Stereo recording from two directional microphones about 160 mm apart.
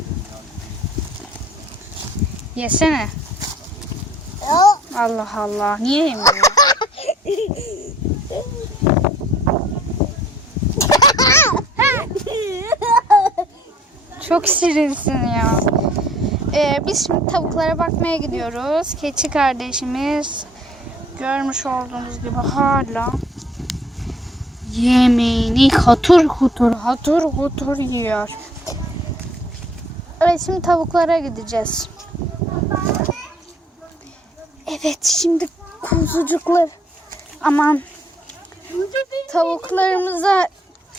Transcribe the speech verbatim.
Yesene. Allah Allah. Niye yemiyor? Çok şirinsin ya. Ee, biz şimdi tavuklara bakmaya gidiyoruz. Keçi kardeşimiz görmüş olduğunuz gibi hala yemeğini hatur hutur hatur hutur yiyor. Evet, şimdi tavuklara gideceğiz. Evet, şimdi kuzucuklar aman tavuklarımıza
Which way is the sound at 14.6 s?
5° right (ahead or behind).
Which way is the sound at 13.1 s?
5° left (ahead or behind).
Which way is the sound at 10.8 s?
20° left (ahead or behind).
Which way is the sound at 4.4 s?
25° left (ahead or behind).